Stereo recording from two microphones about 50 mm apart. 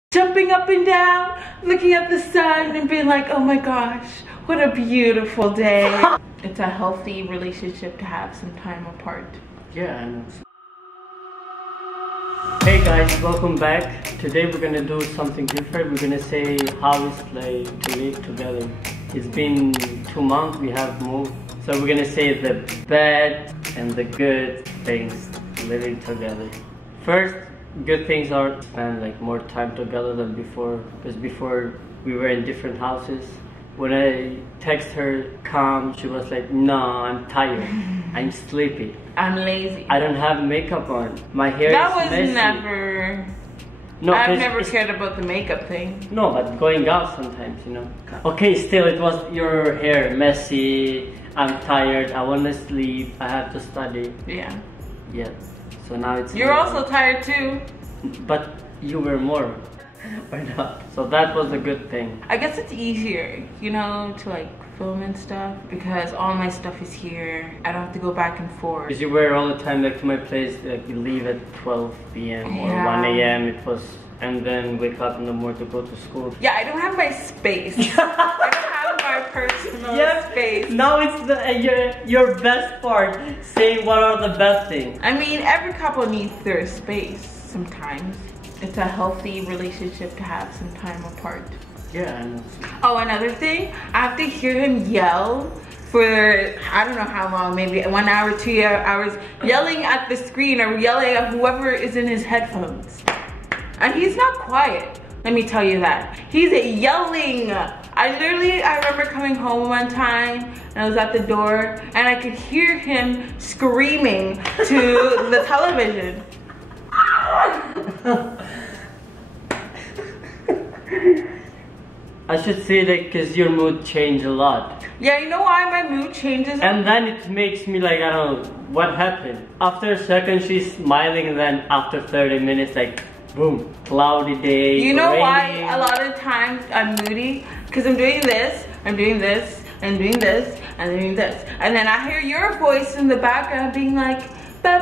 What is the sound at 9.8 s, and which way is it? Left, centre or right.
A man's voice, centre.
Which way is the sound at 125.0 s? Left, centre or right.
Centre.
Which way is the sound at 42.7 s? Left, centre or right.
Right.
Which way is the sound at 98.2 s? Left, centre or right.
Centre.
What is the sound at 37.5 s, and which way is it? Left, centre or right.
A man's voice, right.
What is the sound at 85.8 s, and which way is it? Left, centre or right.
Speech, centre.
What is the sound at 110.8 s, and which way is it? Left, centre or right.
Speech, right.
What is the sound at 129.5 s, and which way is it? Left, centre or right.
A man's voice, left.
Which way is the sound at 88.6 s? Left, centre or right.
Centre.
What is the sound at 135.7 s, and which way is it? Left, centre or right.
A woman's voice, centre.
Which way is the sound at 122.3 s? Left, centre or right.
Left.